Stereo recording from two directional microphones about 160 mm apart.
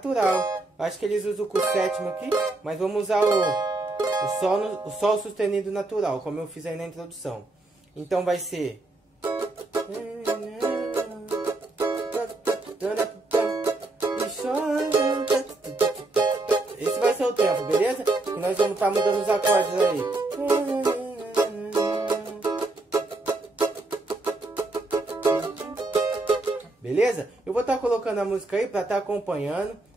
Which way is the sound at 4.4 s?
Centre (ahead or behind).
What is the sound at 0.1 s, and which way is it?
Speech, 5° right (ahead or behind).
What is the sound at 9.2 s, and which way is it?
Music, 15° right (ahead or behind).